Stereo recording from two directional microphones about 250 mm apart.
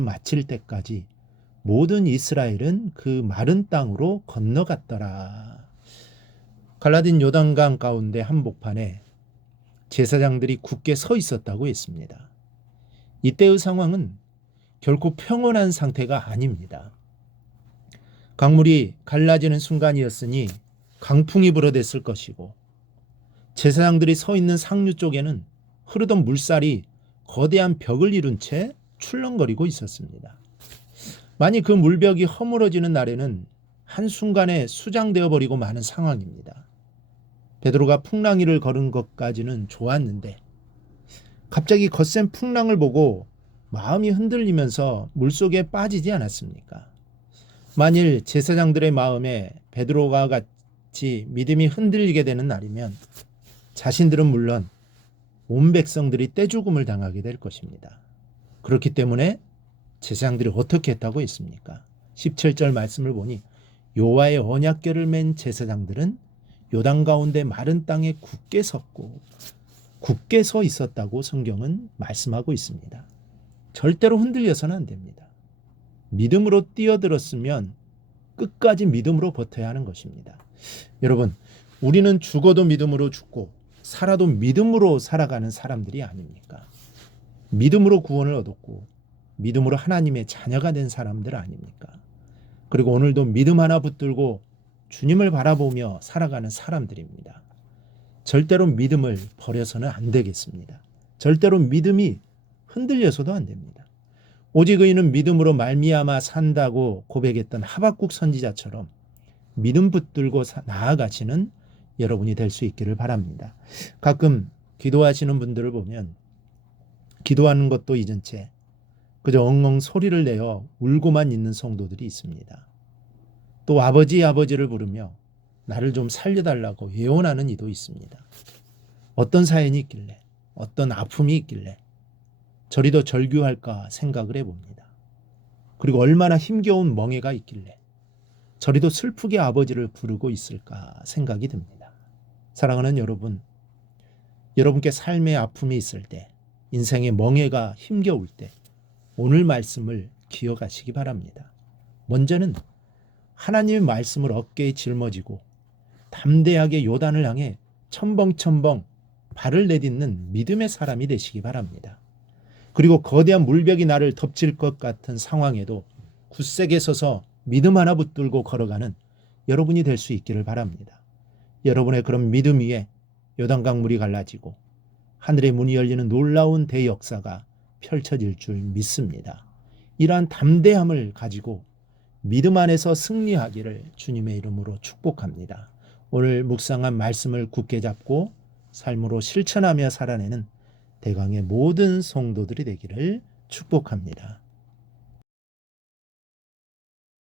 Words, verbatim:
마칠 때까지 모든 이스라엘은 그 마른 땅으로 건너갔더라. 갈라딘 요단강 가운데 한복판에 제사장들이 굳게 서 있었다고 했습니다. 이때의 상황은 결코 평온한 상태가 아닙니다. 강물이 갈라지는 순간이었으니 강풍이 불어댔을 것이고, 제사장들이 서 있는 상류 쪽에는 흐르던 물살이 거대한 벽을 이룬 채 출렁거리고 있었습니다. 만일 그 물벽이 허물어지는 날에는 한순간에 수장되어 버리고 마는 상황입니다. 베드로가 풍랑이를 걸은 것까지는 좋았는데 갑자기 거센 풍랑을 보고 마음이 흔들리면서 물속에 빠지지 않았습니까? 만일 제사장들의 마음에 베드로가 같이 믿음이 흔들리게 되는 날이면 자신들은 물론 온 백성들이 떼죽음을 당하게 될 것입니다. 그렇기 때문에 제사장들이 어떻게 했다고 했습니까? 십칠 절 말씀을 보니 여호와의 언약궤를 맨 제사장들은 요단 가운데 마른 땅에 굳게 섰고, 굳게 서 있었다고 성경은 말씀하고 있습니다. 절대로 흔들려서는 안 됩니다. 믿음으로 뛰어들었으면 끝까지 믿음으로 버텨야 하는 것입니다. 여러분, 우리는 죽어도 믿음으로 죽고 살아도 믿음으로 살아가는 사람들이 아닙니까? 믿음으로 구원을 얻었고 믿음으로 하나님의 자녀가 된 사람들 아닙니까? 그리고 오늘도 믿음 하나 붙들고 주님을 바라보며 살아가는 사람들입니다. 절대로 믿음을 버려서는 안 되겠습니다. 절대로 믿음이 흔들려서도 안 됩니다. 오직 의인은 믿음으로 말미암아 산다고 고백했던 하박국 선지자처럼 믿음 붙들고 나아가시는 여러분이 될 수 있기를 바랍니다. 가끔 기도하시는 분들을 보면 기도하는 것도 잊은 채 그저 엉엉 소리를 내어 울고만 있는 성도들이 있습니다. 또 아버지 아버지를 부르며 나를 좀 살려달라고 애원하는 이도 있습니다. 어떤 사연이 있길래, 어떤 아픔이 있길래 저리 더 절규할까 생각을 해봅니다. 그리고 얼마나 힘겨운 멍해가 있길래 저리 더 슬프게 아버지를 부르고 있을까 생각이 듭니다. 사랑하는 여러분, 여러분께 삶의 아픔이 있을 때, 인생의 멍해가 힘겨울 때 오늘 말씀을 기억하시기 바랍니다. 먼저는 하나님의 말씀을 어깨에 짊어지고 담대하게 요단을 향해 첨벙첨벙 발을 내딛는 믿음의 사람이 되시기 바랍니다. 그리고 거대한 물벽이 나를 덮칠 것 같은 상황에도 굳세게 서서 믿음 하나 붙들고 걸어가는 여러분이 될 수 있기를 바랍니다. 여러분의 그런 믿음 위에 요단강 물이 갈라지고 하늘의 문이 열리는 놀라운 대역사가 펼쳐질 줄 믿습니다. 이러한 담대함을 가지고 믿음 안에서 승리하기를 주님의 이름으로 축복합니다. 오늘 묵상한 말씀을 굳게 잡고 삶으로 실천하며 살아내는 대강의 모든 성도들이 되기를 축복합니다.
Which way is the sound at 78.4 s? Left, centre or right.
Centre.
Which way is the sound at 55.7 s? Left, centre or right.
Centre.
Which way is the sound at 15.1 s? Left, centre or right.
Right.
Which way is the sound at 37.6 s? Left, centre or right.
Right.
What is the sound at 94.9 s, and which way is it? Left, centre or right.
A man's voice, centre.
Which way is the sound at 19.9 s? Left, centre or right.
Right.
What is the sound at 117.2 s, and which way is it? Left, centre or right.
Speech, centre.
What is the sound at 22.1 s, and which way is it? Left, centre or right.
Speech, right.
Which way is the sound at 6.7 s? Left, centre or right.
Right.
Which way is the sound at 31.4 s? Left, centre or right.
Right.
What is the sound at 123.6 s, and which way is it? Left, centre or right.
Speech, centre.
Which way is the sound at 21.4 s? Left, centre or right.
Right.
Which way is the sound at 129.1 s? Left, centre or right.
Centre.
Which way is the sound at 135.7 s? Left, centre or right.
Centre.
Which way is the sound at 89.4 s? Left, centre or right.
Centre.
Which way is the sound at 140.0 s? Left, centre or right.
Right.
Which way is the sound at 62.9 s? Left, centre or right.
Right.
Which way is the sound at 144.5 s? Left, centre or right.
Right.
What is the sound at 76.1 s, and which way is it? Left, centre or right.
Speech, centre.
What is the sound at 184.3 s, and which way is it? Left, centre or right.
Speech, right.